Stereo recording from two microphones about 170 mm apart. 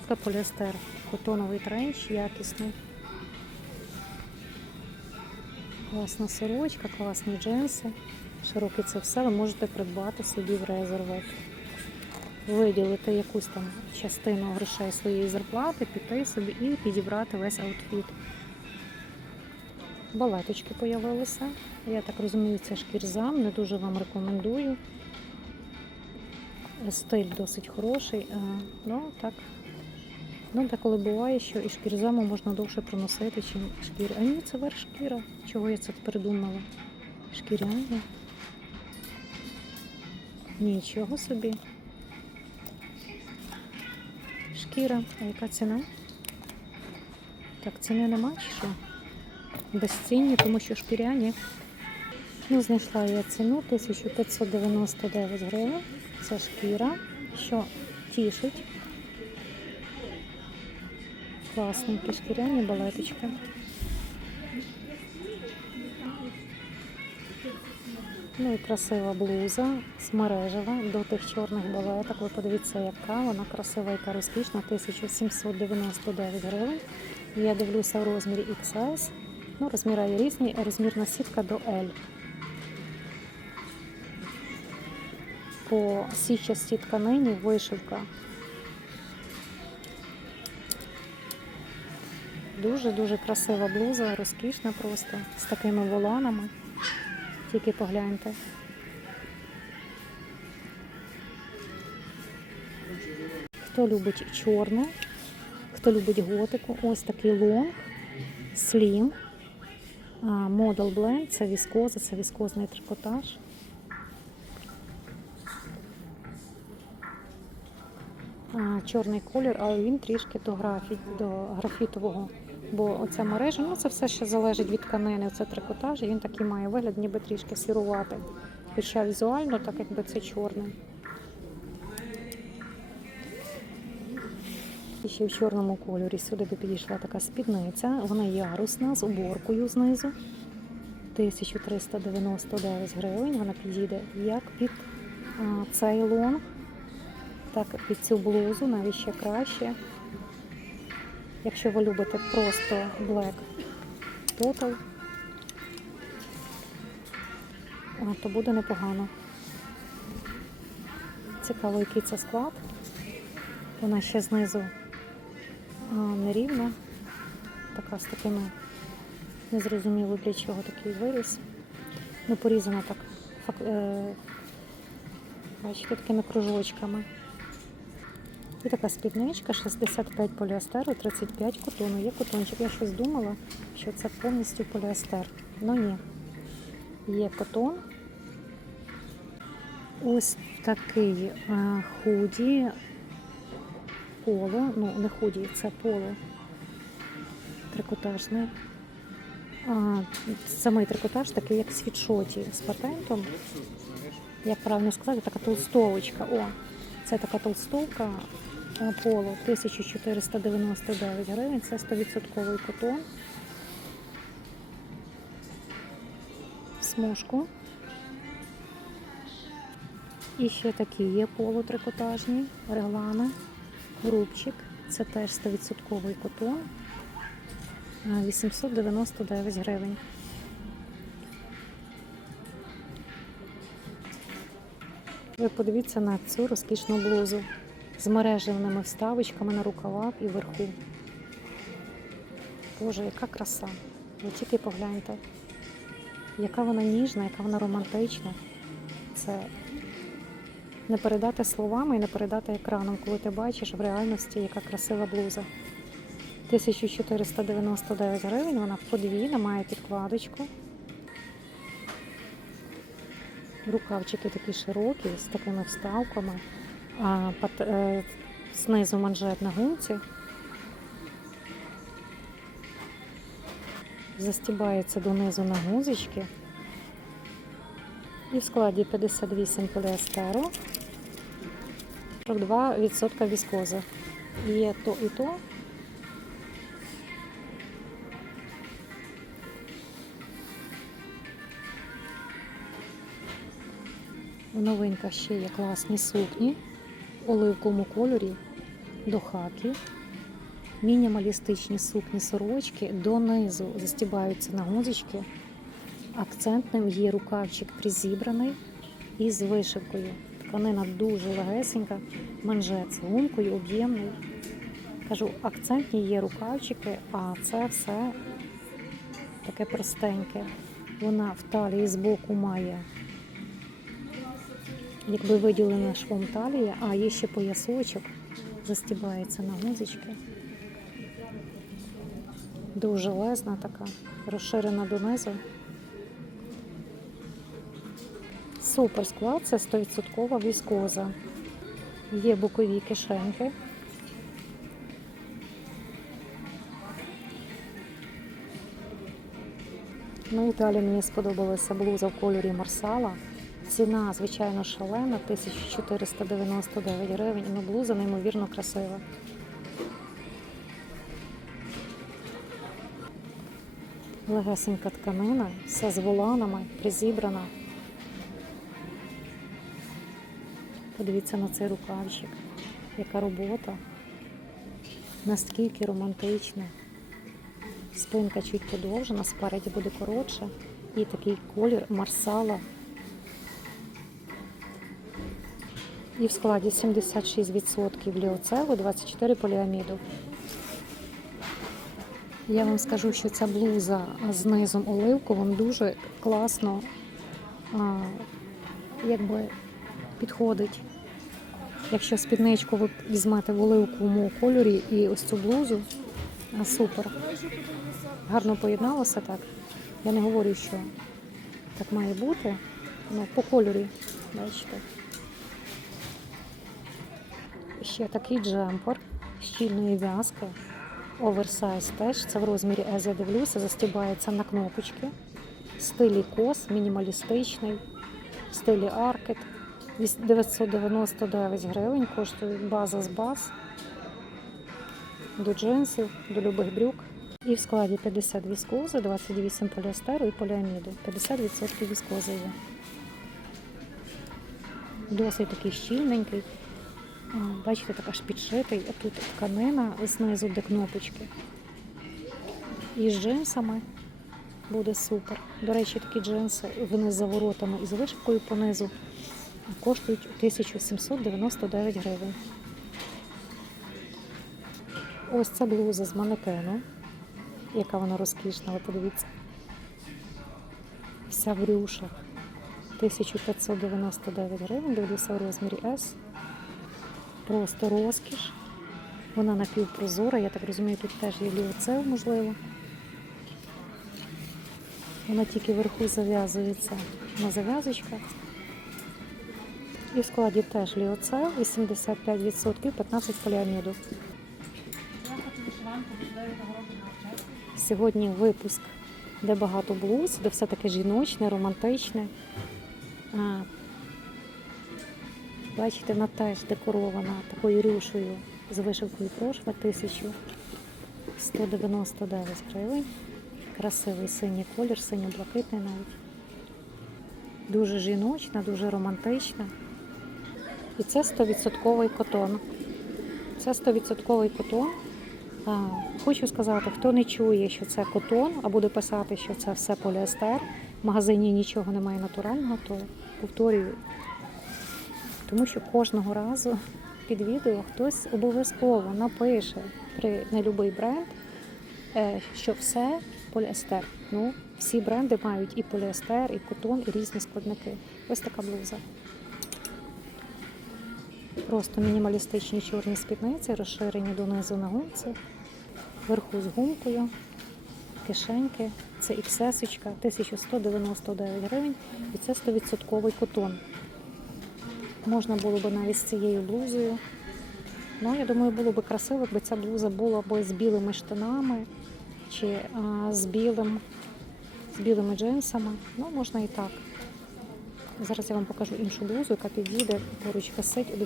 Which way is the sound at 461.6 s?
5° left (ahead or behind).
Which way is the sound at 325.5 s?
10° left (ahead or behind).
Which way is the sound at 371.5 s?
10° left (ahead or behind).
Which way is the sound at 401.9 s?
15° left (ahead or behind).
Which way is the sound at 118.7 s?
5° left (ahead or behind).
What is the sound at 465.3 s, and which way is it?
Speech, centre (ahead or behind).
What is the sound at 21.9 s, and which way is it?
Speech, 5° left (ahead or behind).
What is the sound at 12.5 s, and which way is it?
Speech, 10° left (ahead or behind).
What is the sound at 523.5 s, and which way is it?
Speech, 5° left (ahead or behind).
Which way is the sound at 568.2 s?
5° left (ahead or behind).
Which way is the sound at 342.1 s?
10° left (ahead or behind).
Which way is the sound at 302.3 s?
20° left (ahead or behind).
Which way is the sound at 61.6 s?
5° left (ahead or behind).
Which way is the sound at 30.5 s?
10° left (ahead or behind).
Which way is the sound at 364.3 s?
15° left (ahead or behind).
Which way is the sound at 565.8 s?
10° left (ahead or behind).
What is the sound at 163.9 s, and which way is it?
A woman's voice, 15° left (ahead or behind).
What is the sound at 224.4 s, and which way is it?
Speech, 15° left (ahead or behind).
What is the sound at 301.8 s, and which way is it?
Speech, 5° right (ahead or behind).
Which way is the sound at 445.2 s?
5° left (ahead or behind).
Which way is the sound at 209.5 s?
10° left (ahead or behind).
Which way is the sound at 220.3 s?
15° left (ahead or behind).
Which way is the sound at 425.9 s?
5° left (ahead or behind).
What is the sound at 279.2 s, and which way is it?
Speech, 10° left (ahead or behind).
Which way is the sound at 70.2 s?
10° left (ahead or behind).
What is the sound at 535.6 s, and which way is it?
Speech, 10° left (ahead or behind).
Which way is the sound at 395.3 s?
25° left (ahead or behind).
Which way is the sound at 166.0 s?
10° left (ahead or behind).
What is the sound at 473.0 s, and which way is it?
A woman's voice, 5° left (ahead or behind).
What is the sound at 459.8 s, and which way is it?
Speech, 5° left (ahead or behind).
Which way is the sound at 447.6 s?
5° left (ahead or behind).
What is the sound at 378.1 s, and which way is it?
Speech, 10° left (ahead or behind).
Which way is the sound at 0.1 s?
5° left (ahead or behind).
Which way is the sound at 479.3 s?
10° left (ahead or behind).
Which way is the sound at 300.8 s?
15° left (ahead or behind).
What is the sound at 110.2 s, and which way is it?
Speech, 15° left (ahead or behind).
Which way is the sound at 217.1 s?
10° left (ahead or behind).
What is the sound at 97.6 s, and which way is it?
Speech, centre (ahead or behind).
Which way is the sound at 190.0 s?
15° left (ahead or behind).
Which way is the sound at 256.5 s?
5° left (ahead or behind).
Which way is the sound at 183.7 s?
10° left (ahead or behind).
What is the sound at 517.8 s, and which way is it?
Speech, 15° left (ahead or behind).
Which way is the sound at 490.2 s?
5° left (ahead or behind).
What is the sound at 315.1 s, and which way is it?
Speech, 10° left (ahead or behind).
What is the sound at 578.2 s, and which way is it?
A woman's voice, 5° left (ahead or behind).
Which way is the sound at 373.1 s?
10° left (ahead or behind).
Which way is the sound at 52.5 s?
15° left (ahead or behind).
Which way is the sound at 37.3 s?
5° left (ahead or behind).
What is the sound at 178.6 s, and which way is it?
A woman's voice, 10° left (ahead or behind).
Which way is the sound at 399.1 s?
20° left (ahead or behind).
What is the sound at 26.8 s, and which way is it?
Speech, 5° left (ahead or behind).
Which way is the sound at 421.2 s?
5° left (ahead or behind).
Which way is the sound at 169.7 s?
10° left (ahead or behind).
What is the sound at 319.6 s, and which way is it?
Speech, 10° left (ahead or behind).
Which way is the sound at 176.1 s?
5° left (ahead or behind).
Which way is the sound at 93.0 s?
5° left (ahead or behind).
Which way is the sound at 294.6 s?
15° left (ahead or behind).